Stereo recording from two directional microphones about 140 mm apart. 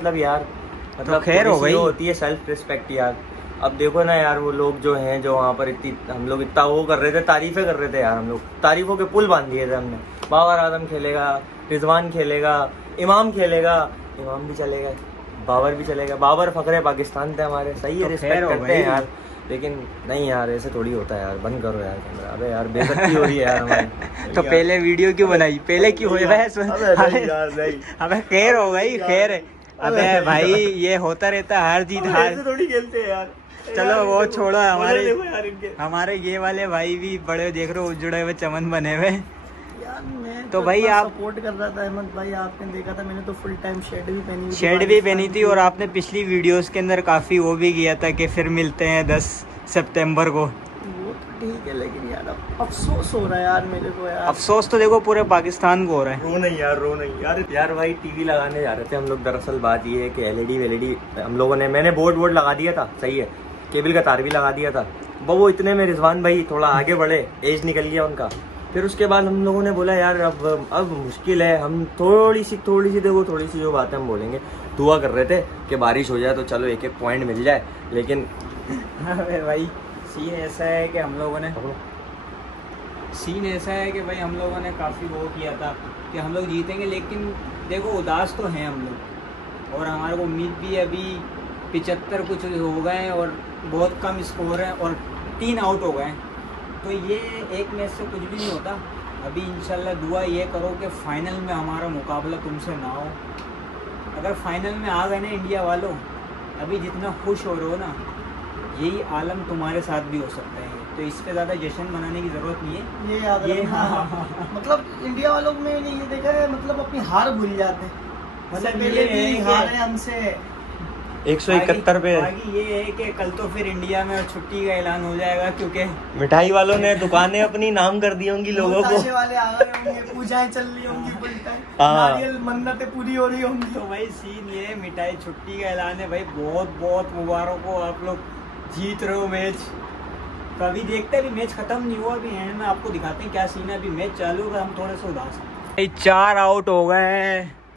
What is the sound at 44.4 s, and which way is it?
Speech, 10° right (ahead or behind).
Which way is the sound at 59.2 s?
10° right (ahead or behind).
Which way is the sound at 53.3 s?
15° right (ahead or behind).